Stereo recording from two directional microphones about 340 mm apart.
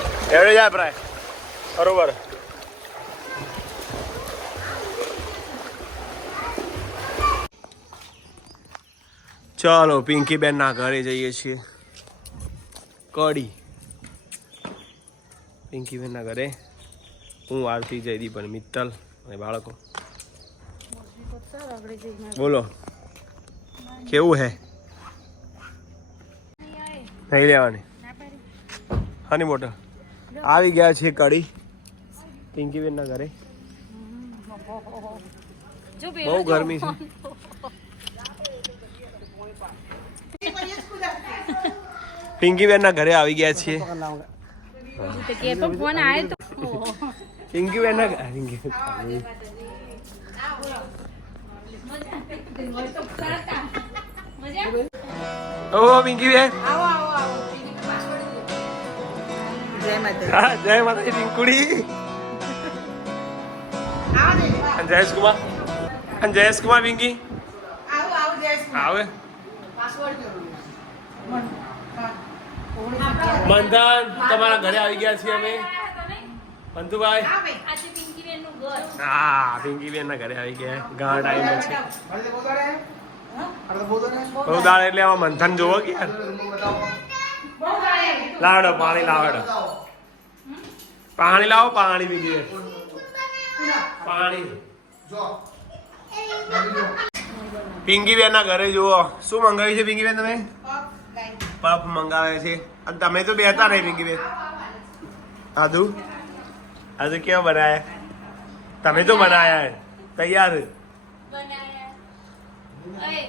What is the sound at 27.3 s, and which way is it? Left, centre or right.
Speech, centre.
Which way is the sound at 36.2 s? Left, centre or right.
Centre.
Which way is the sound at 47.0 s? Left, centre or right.
Centre.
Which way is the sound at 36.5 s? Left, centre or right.
Centre.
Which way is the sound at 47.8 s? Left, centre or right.
Centre.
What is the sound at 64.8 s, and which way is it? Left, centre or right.
Speech, centre.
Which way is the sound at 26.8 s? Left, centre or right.
Left.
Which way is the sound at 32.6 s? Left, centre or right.
Left.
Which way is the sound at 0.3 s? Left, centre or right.
Centre.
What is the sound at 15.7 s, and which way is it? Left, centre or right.
Speech, centre.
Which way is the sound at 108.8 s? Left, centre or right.
Centre.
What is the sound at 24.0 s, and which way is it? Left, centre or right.
Speech, centre.